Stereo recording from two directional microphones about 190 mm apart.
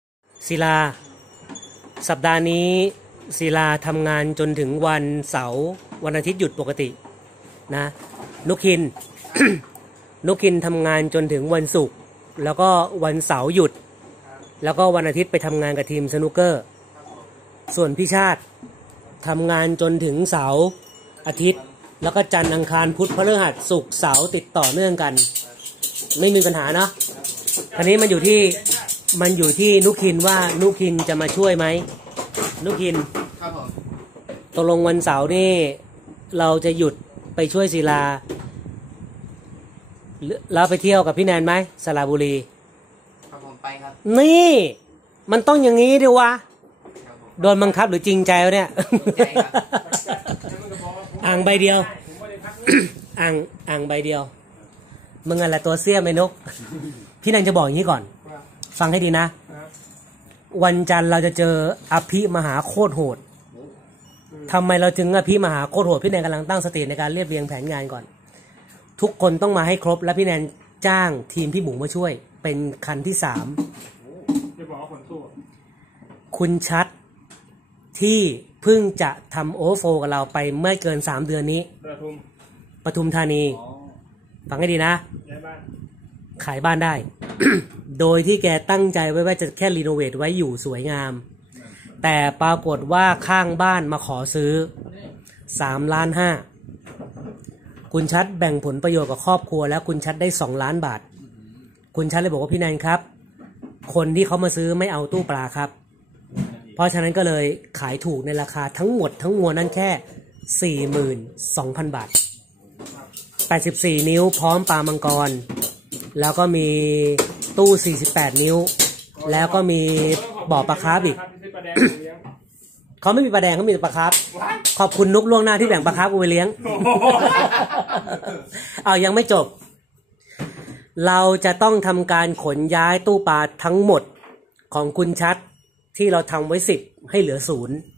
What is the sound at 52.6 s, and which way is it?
Speech, 50° right (ahead or behind).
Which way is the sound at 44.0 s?
Centre (ahead or behind).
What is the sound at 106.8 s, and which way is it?
Speech, 10° right (ahead or behind).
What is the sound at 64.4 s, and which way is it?
A man's voice, 10° right (ahead or behind).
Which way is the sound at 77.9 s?
15° right (ahead or behind).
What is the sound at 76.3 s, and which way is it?
Speech, 15° right (ahead or behind).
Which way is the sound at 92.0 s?
10° right (ahead or behind).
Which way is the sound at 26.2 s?
20° right (ahead or behind).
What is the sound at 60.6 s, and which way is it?
A man's voice, 15° right (ahead or behind).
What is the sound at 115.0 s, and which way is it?
A man's voice, 15° right (ahead or behind).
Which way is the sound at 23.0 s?
20° right (ahead or behind).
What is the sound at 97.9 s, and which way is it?
Speech, 20° right (ahead or behind).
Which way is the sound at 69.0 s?
15° right (ahead or behind).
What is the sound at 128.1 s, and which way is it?
Speech, 15° right (ahead or behind).